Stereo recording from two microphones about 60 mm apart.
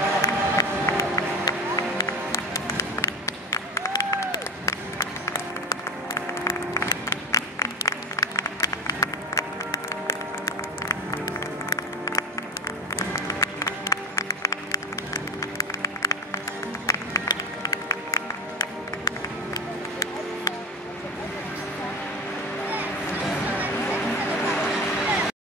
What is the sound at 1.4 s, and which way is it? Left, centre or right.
Music, left.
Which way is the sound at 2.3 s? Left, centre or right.
Left.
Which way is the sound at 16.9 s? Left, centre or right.
Left.